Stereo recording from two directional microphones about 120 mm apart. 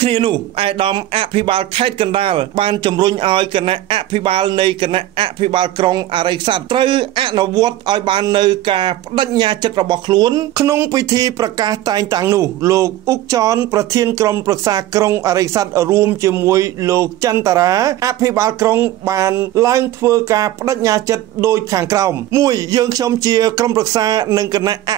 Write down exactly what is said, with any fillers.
គ្នានោះអាយដាមអភិបាលខេត្តកណ្ដាលបានជំរុញឲ្យគណៈអភិបាលនៃគណៈអភិបាលក្រុងអរិយស័ព្ទត្រូវអនុវត្តឲ្យបាននៅការបដិញ្ញាចិត្តរបស់ខ្លួនក្នុងពិធីប្រកាសតែងតាំងនោះលោកអ៊ុកចនប្រធានក្រុមប្រឹក្សាក្រុងអរិយស័ព្ទរួមជាមួយលោកចន្ទរាអភិបាលក្រុងបានឡើងធ្វើការបដិញ្ញាចិត្តដូចខាងក្រោមមួយយើងខ្ញុំជាក្រុមប្រឹក្សានិងគណៈអ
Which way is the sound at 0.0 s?
45° right (ahead or behind).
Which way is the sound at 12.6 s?
25° right (ahead or behind).